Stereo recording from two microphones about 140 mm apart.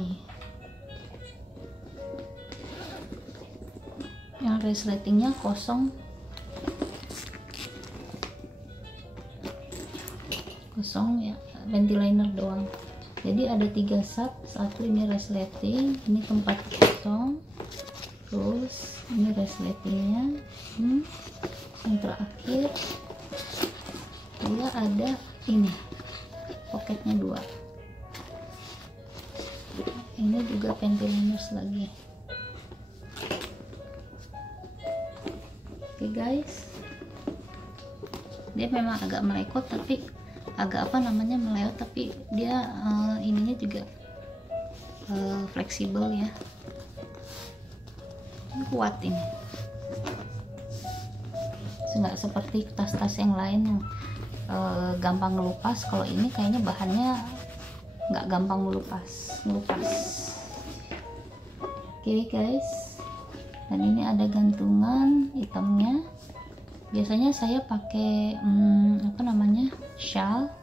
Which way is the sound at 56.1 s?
10° left (ahead or behind).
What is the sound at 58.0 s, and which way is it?
Speech, 5° right (ahead or behind).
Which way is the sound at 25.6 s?
30° left (ahead or behind).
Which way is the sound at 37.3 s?
Centre (ahead or behind).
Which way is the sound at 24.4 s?
20° left (ahead or behind).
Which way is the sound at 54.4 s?
10° left (ahead or behind).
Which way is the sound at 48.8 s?
Centre (ahead or behind).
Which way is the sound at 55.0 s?
5° right (ahead or behind).